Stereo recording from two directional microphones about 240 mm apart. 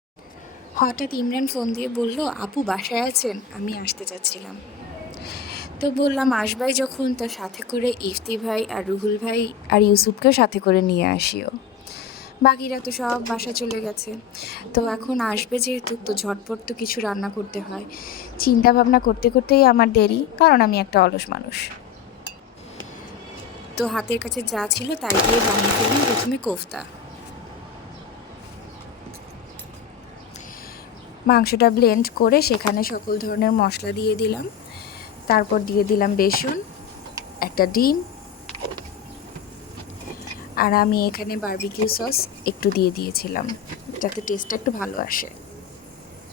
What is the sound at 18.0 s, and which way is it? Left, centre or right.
A woman's voice, left.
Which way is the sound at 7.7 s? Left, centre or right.
Left.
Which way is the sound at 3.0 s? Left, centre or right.
Left.